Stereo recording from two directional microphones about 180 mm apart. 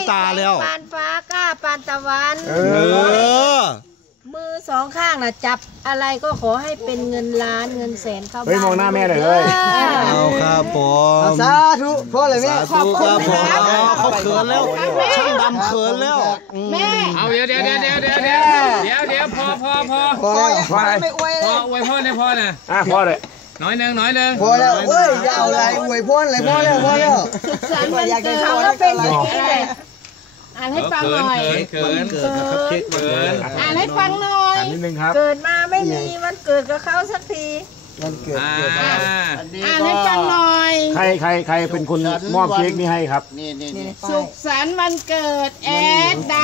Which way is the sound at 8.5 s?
40° right (ahead or behind).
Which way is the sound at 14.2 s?
50° left (ahead or behind).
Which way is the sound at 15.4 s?
55° left (ahead or behind).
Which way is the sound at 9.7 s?
10° right (ahead or behind).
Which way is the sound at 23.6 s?
60° left (ahead or behind).